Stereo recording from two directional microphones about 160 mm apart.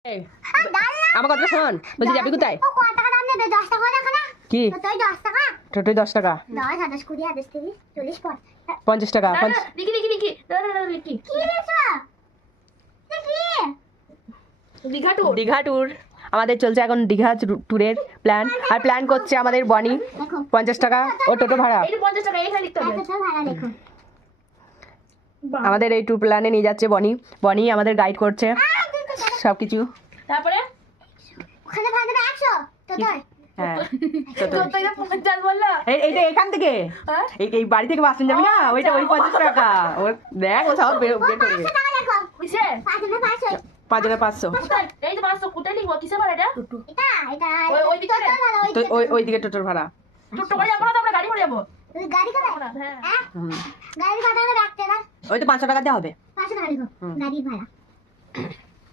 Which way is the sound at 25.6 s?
10° left (ahead or behind).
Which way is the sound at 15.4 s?
10° right (ahead or behind).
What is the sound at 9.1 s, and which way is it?
Speech, 25° left (ahead or behind).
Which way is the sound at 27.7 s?
5° right (ahead or behind).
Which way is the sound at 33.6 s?
30° left (ahead or behind).